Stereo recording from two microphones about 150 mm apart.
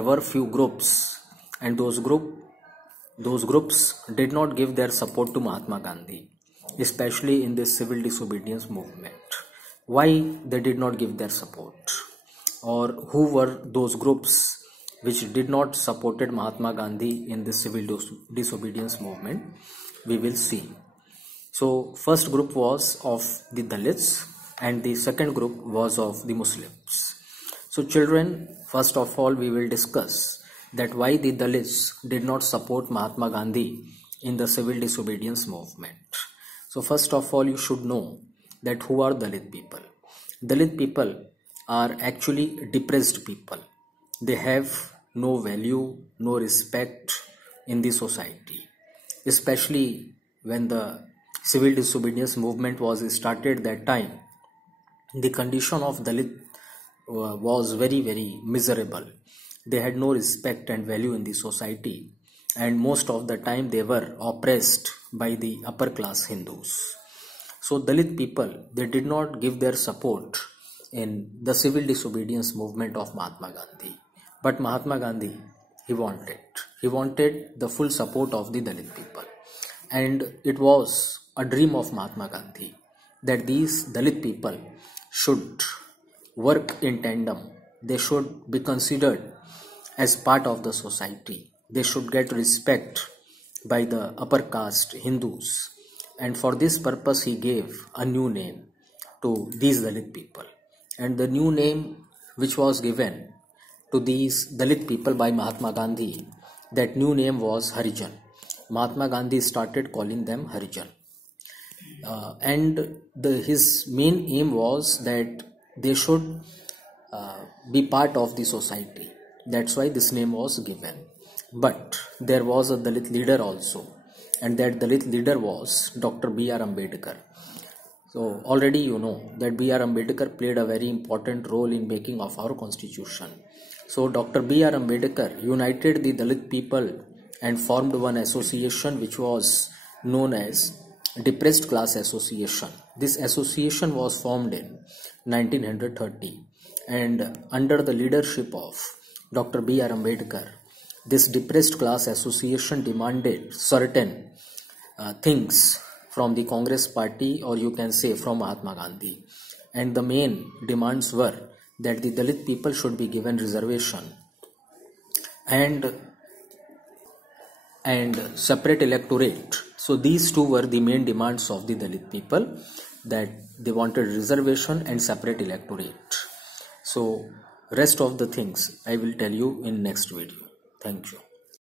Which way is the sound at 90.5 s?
Centre (ahead or behind).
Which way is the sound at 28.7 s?
20° right (ahead or behind).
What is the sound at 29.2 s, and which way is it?
Speech, 10° left (ahead or behind).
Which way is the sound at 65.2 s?
20° right (ahead or behind).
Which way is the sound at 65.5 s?
Centre (ahead or behind).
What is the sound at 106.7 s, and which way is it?
A man's voice, 20° left (ahead or behind).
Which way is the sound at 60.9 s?
5° left (ahead or behind).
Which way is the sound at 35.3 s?
20° right (ahead or behind).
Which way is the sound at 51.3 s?
Centre (ahead or behind).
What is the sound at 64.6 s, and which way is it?
Speech, 20° left (ahead or behind).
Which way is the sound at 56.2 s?
Centre (ahead or behind).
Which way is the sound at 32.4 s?
20° right (ahead or behind).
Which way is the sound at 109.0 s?
25° left (ahead or behind).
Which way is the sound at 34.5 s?
Centre (ahead or behind).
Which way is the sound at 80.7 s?
Centre (ahead or behind).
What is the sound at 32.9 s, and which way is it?
Speech, 15° left (ahead or behind).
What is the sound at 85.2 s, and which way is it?
Speech, centre (ahead or behind).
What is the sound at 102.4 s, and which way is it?
Speech, centre (ahead or behind).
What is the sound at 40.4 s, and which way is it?
Speech, centre (ahead or behind).